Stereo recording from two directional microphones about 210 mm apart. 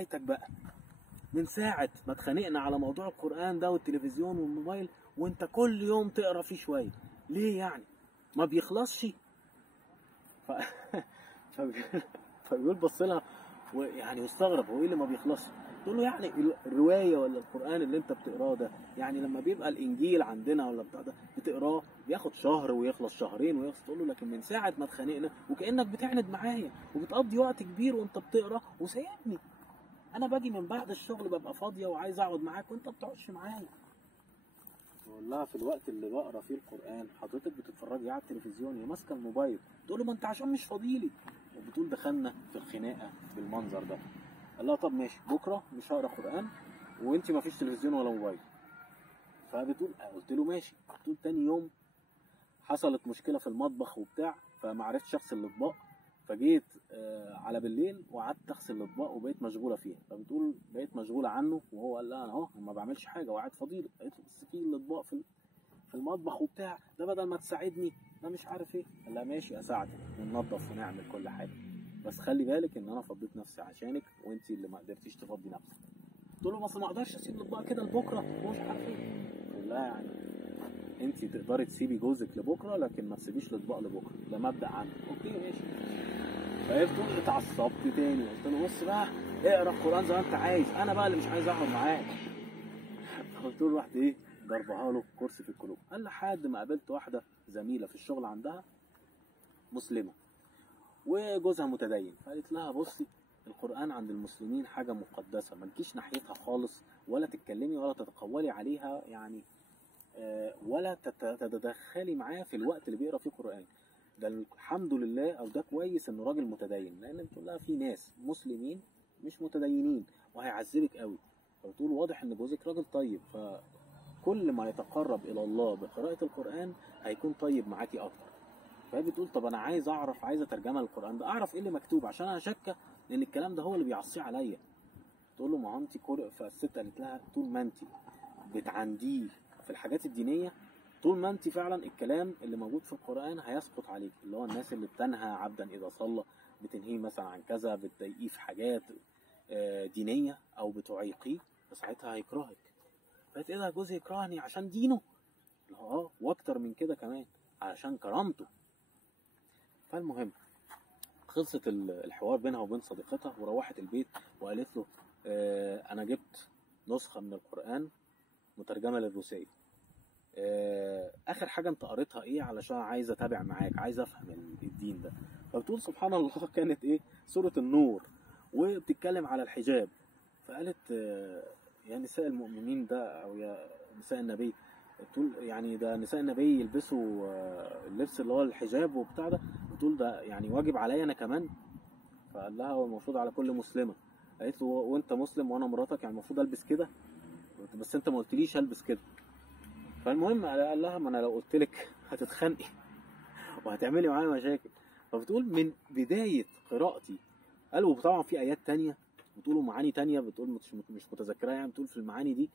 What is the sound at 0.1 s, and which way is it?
Speech, 15° right (ahead or behind).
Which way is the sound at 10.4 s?
10° right (ahead or behind).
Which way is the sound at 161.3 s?
20° right (ahead or behind).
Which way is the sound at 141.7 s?
15° right (ahead or behind).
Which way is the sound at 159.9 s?
10° right (ahead or behind).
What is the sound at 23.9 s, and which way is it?
Speech, 15° right (ahead or behind).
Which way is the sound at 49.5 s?
10° right (ahead or behind).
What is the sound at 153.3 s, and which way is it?
Speech, 10° right (ahead or behind).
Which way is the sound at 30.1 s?
10° right (ahead or behind).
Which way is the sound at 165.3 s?
15° right (ahead or behind).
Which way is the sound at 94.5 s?
10° right (ahead or behind).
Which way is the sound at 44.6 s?
15° right (ahead or behind).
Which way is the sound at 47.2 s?
15° right (ahead or behind).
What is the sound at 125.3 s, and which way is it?
A man's voice, 15° right (ahead or behind).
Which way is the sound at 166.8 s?
15° right (ahead or behind).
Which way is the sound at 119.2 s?
10° right (ahead or behind).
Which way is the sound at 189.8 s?
15° right (ahead or behind).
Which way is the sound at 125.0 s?
Centre (ahead or behind).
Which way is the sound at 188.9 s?
10° right (ahead or behind).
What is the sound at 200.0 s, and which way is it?
A man's voice, 15° right (ahead or behind).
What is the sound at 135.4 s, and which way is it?
A man's voice, 15° right (ahead or behind).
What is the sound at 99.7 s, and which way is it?
Speech, 20° right (ahead or behind).